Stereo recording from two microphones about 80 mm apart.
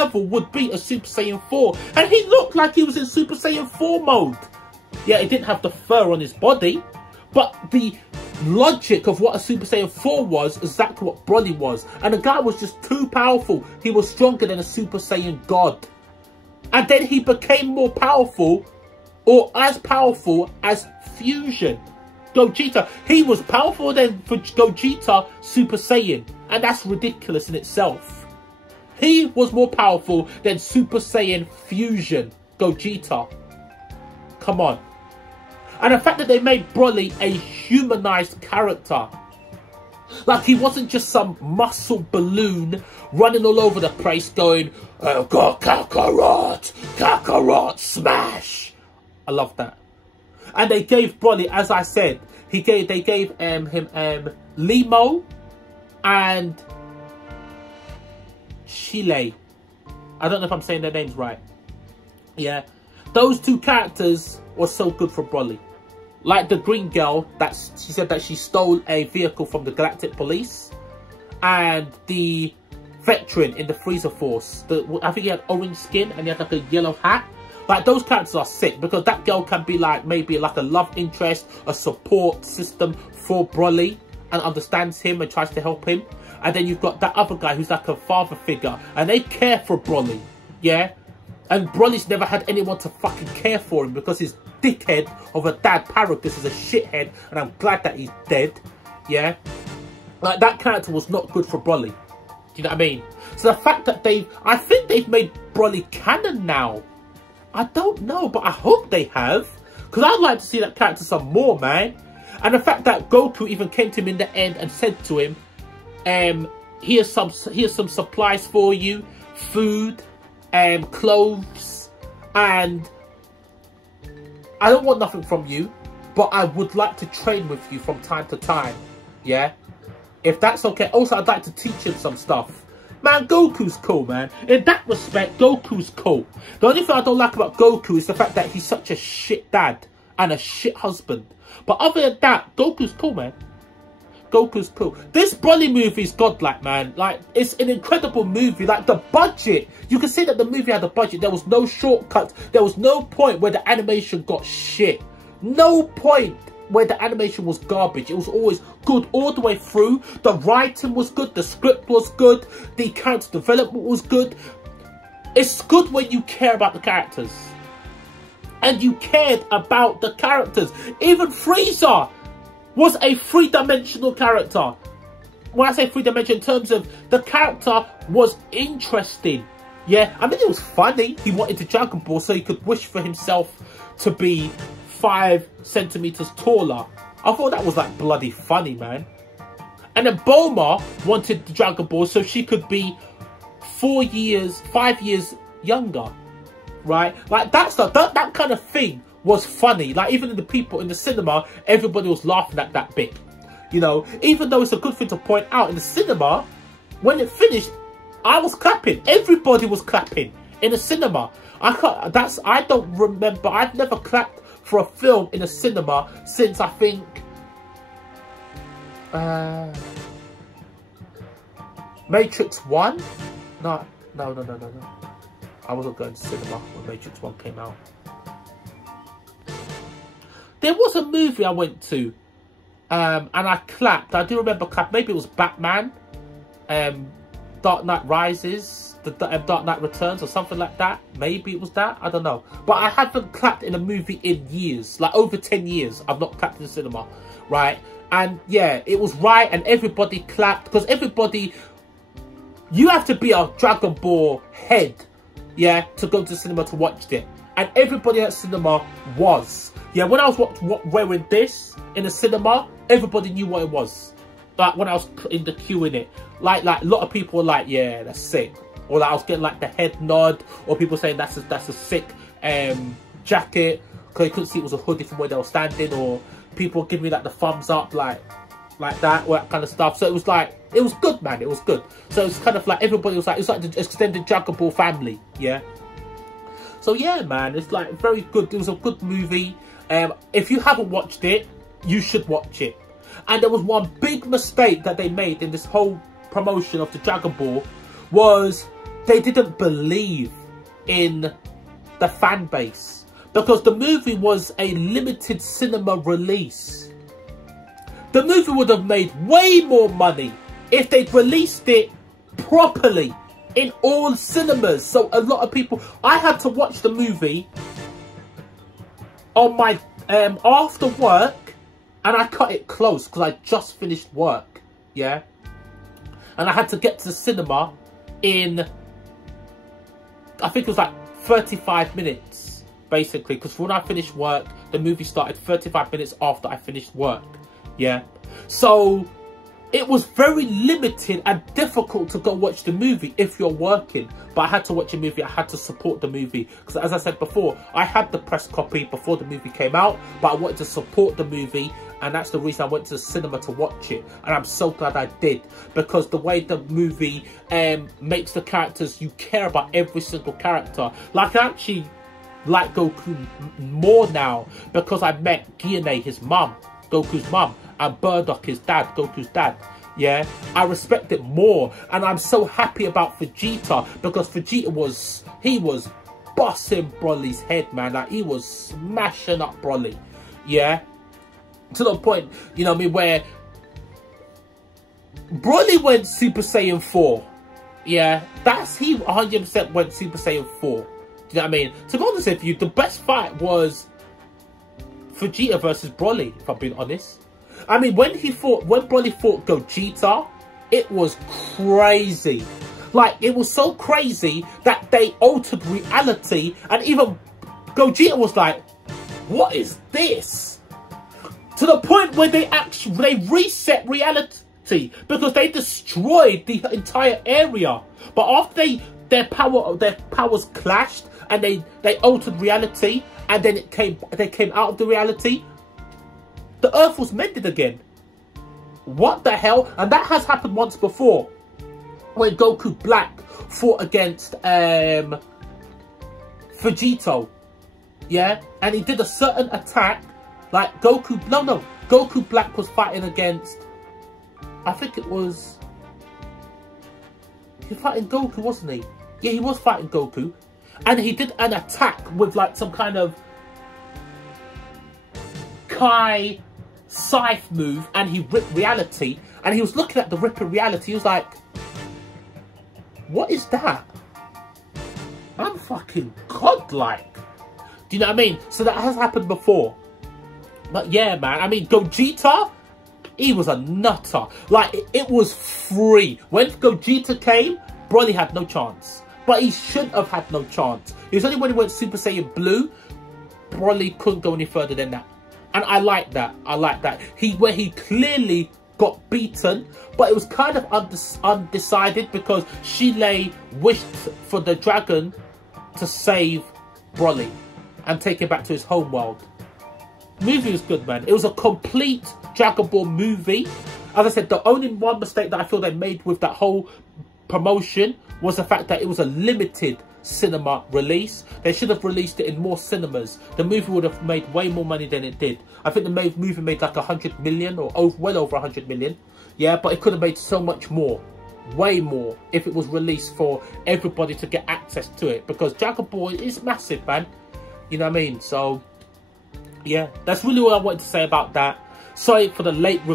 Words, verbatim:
would beat a Super Saiyan four, and he looked like he was in Super Saiyan four mode. Yeah, he didn't have the fur on his body, but the logic of what a Super Saiyan four was exactly what Broly was. And the guy was just too powerful. He was stronger than a Super Saiyan god. And then he became more powerful, or as powerful as Fusion Gogeta. He was powerful than for Gogeta Super Saiyan, and that's ridiculous in itself. He was more powerful than Super Saiyan Fusion Gogeta. Come on. And the fact that they made Broly a humanized character. Like he wasn't just some muscle balloon running all over the place going, oh God, Kakarot, Kakarot, smash. I love that. And they gave Broly, as I said, he gave they gave um, him um, Limo and Chile. I don't know if I'm saying their names right. Yeah. Those two characters were so good for Broly. Like the green girl, that she said that she stole a vehicle from the Galactic Police. And the veteran in the Freezer Force. The, I think he had orange skin and he had like a yellow hat. Like those characters are sick because that girl can be like maybe like a love interest, a support system for Broly and understands him and tries to help him. And then you've got that other guy who's like a father figure and they care for Broly. Yeah. And Broly's never had anyone to fucking care for him because his dickhead of a dad, Paragus, is a shithead, and I'm glad that he's dead. Yeah? Like, that character was not good for Broly. Do you know what I mean? So the fact that they... I think they've made Broly canon now. I don't know, but I hope they have. Because I'd like to see that character some more, man. And the fact that Goku even came to him in the end and said to him, um, here's some, here's some supplies for you. Food. Um, clothes, and I don't want nothing from you, but I would like to train with you from time to time, yeah? If that's okay. Also, I'd like to teach him some stuff. Man, Goku's cool, man. In that respect, Goku's cool. The only thing I don't like about Goku is the fact that he's such a shit dad and a shit husband. But other than that, Goku's cool, man. Goku's cool. This Broly movie is godlike, man. Like, it's an incredible movie. Like, the budget. You can see that the movie had a budget. There was no shortcuts. There was no point where the animation got shit. No point where the animation was garbage. It was always good all the way through. The writing was good. The script was good. The character development was good. It's good when you care about the characters. And you cared about the characters. Even Frieza was a three-dimensional character. When I say three-dimensional, in terms of the character was interesting. Yeah, I mean, it was funny. He wanted to Dragon Ball so he could wish for himself to be five centimeters taller. I thought that was like bloody funny, man. And then Bulma wanted the Dragon Ball so she could be four years, five years younger. Right? Like that stuff, that, that kind of thing was funny. Like, even in the people in the cinema, everybody was laughing at that bit. You know, even though it's a good thing to point out, in the cinema, when it finished, I was clapping. Everybody was clapping in the cinema. I can't, that's, I don't remember, I've never clapped for a film in a cinema since, I think, uh, Matrix one? No, no, no, no, no, no. I wasn't going to cinema when Matrix one came out. There was a movie I went to, um, and I clapped. I do remember clapping. Maybe it was Batman, um, Dark Knight Rises, the, the um, Dark Knight Returns, or something like that. Maybe it was that. I don't know. But I haven't clapped in a movie in years, like over ten years. I've not clapped in the cinema, right? And yeah, it was right, and everybody clapped because everybody. You have to be a Dragon Ball head, yeah, to go to the cinema to watch it, and everybody at cinema was. Yeah, when I was what, what, wearing this in the cinema, everybody knew what it was. Like, when I was in the queue in it. Like, like a lot of people were like, yeah, that's sick. Or like, I was getting like the head nod. Or people saying that's a, that's a sick um, jacket. Because you couldn't see it was a hoodie from where they were standing. Or people giving me like the thumbs up, like, like that, or that kind of stuff. So it was like, it was good, man. It was good. So it's kind of like, everybody was like, it was like the extended Dragon Ball family, yeah. So yeah, man, it's like very good. It was a good movie. Um, if you haven't watched it, you should watch it. And there was one big mistake that they made in this whole promotion of the Dragon Ball, was they didn't believe in the fan base, because the movie was a limited cinema release. The movie would have made way more money if they'd released it properly in all cinemas. So a lot of people, I had to watch the movie on my um after work, and I cut it close because I just finished work, yeah, and I had to get to the cinema in, I think it was like thirty-five minutes, basically, because when I finished work, the movie started thirty-five minutes after I finished work, yeah. So it was very limited and difficult to go watch the movie if you're working. But I had to watch a movie, I had to support the movie. Because as I said before, I had the press copy before the movie came out, but I wanted to support the movie. And that's the reason I went to the cinema to watch it. And I'm so glad I did. Because the way the movie um, makes the characters, you care about every single character. Like, I actually like Goku more now because I met Guiane, his mum, Goku's mum, and Bardock, his dad, Goku's dad. Yeah, I respect it more. And I'm so happy about Vegeta, because Vegeta was, he was bossing Broly's head, man. Like, he was smashing up Broly. Yeah, to the point, you know what I mean, where Broly went Super Saiyan four. Yeah, that's, he one hundred percent went Super Saiyan four. Do you know what I mean? To be honest with you, the best fight was Vegeta versus Broly, if I'm being honest. I mean, when he fought, when Broly fought Gogeta, it was crazy. Like, it was so crazy that they altered reality, and even Gogeta was like, what is this? To the point where they actually, they reset reality, because they destroyed the entire area. But after they, their power, their powers clashed, and they, they altered reality, and then it came, they came out of the reality, the Earth was mended again. What the hell? And that has happened once before, when Goku Black fought against um, Vegito. Yeah, and he did a certain attack, like Goku. No, no, Goku Black was fighting against, I think it was, he was fighting Goku, wasn't he? Yeah, he was fighting Goku, and he did an attack with like some kind of Kai scythe move, and he ripped reality, and he was looking at the rip of reality, he was like, what is that? I'm fucking godlike. Do you know what I mean? So that has happened before. But yeah, man, I mean, Gogeta, he was a nutter. Like, it, it was free. When Gogeta came, Broly had no chance. But he should have had no chance. It was only when he went Super Saiyan Blue, Broly couldn't go any further than that. And I like that. I like that. He, where he clearly got beaten, but it was kind of undes undecided because Shile wished for the dragon to save Broly and take him back to his homeworld. Movie was good, man. It was a complete Dragon Ball movie. As I said, the only one mistake that I feel they made with that whole promotion was the fact that it was a limited cinema release. They should have released it in more cinemas. The movie would have made way more money than it did. I think the movie made like a hundred million or over, well over a hundred million. Yeah, but it could have made so much more, way more, if it was released for everybody to get access to it, because Dragon Ball is massive, man. You know what I mean? So yeah, that's really all I wanted to say about that. Sorry for the late review.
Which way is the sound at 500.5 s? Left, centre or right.
Centre.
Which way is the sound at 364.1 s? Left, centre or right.
Centre.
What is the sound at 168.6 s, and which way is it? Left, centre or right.
Speech, left.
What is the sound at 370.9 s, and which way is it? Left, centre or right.
Speech, left.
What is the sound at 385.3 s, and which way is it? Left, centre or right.
Speech, left.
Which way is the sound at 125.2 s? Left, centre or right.
Left.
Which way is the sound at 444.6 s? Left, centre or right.
Left.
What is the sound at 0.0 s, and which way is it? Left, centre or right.
Speech, left.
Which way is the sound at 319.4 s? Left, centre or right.
Left.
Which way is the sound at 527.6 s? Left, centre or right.
Left.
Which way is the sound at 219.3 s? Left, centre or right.
Left.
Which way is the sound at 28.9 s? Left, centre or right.
Left.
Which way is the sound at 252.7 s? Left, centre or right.
Left.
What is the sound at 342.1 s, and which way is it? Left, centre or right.
Speech, left.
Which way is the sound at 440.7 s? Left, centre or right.
Left.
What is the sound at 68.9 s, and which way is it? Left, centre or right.
Speech, left.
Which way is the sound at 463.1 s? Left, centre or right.
Left.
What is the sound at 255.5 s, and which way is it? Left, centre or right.
Speech, left.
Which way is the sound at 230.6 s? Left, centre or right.
Left.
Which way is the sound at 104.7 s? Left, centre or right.
Left.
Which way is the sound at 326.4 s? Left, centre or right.
Left.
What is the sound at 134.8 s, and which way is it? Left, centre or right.
Music, centre.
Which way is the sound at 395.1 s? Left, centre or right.
Left.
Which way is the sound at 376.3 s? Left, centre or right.
Left.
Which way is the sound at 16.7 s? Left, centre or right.
Left.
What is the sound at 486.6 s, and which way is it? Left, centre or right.
Speech, left.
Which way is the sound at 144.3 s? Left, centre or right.
Left.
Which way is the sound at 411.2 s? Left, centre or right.
Left.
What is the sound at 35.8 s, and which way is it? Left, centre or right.
Speech, left.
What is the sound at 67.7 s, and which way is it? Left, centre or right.
Speech, left.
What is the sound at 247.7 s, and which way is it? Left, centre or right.
Speech, left.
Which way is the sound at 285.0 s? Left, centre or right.
Left.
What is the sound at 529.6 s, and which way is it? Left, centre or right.
Speech, left.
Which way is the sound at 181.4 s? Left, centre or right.
Left.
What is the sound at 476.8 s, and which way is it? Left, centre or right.
Speech, left.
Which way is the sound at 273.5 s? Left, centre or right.
Left.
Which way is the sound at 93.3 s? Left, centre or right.
Left.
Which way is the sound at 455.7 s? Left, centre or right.
Left.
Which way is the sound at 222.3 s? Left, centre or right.
Left.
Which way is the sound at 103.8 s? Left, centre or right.
Left.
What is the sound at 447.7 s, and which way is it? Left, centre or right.
Speech, left.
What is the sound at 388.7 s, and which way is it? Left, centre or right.
Speech, left.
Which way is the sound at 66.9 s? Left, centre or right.
Left.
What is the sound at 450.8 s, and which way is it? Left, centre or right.
Speech, left.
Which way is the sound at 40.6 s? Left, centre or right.
Left.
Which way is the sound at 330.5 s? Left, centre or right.
Left.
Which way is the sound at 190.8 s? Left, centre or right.
Centre.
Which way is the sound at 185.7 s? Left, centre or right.
Centre.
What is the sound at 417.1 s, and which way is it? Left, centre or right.
Speech, left.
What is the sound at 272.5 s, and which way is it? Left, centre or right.
Speech, centre.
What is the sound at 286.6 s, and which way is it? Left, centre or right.
Speech, left.